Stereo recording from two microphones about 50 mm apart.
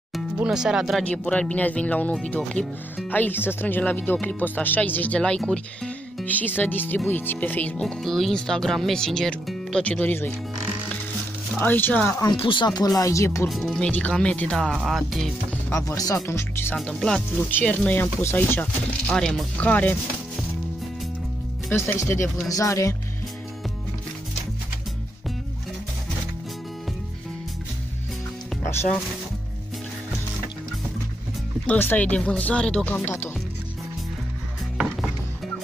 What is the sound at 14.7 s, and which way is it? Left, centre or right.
Speech, centre.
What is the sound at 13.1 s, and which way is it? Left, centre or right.
Speech, left.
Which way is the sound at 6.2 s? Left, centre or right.
Left.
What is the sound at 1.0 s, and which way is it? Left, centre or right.
Speech, left.